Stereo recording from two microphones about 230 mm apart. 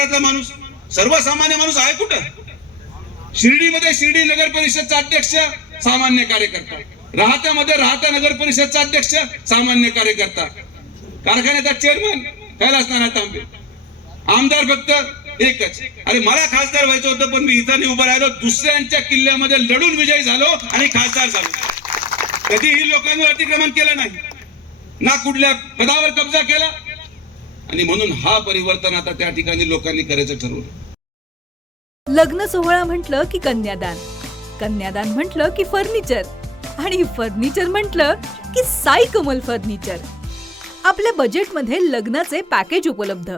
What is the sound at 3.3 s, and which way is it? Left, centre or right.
A man's voice, right.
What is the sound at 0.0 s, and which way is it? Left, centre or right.
A man's voice, right.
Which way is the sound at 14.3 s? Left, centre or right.
Right.